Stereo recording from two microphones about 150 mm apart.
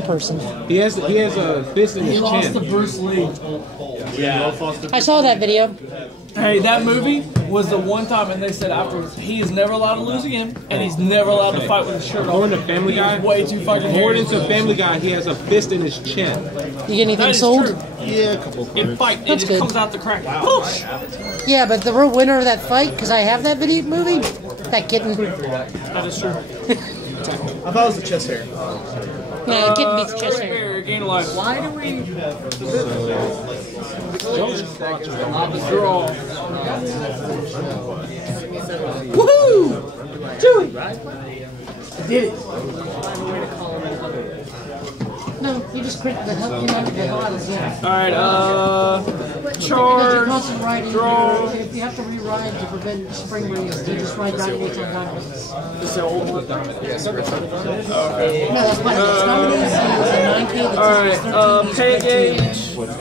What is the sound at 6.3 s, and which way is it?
Speech, 30° left (ahead or behind).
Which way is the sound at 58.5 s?
30° right (ahead or behind).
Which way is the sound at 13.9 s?
35° right (ahead or behind).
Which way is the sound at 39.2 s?
35° left (ahead or behind).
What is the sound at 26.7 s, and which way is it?
A woman's voice, 20° right (ahead or behind).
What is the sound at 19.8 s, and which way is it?
Speech, 30° left (ahead or behind).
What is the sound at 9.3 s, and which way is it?
Speech, 40° left (ahead or behind).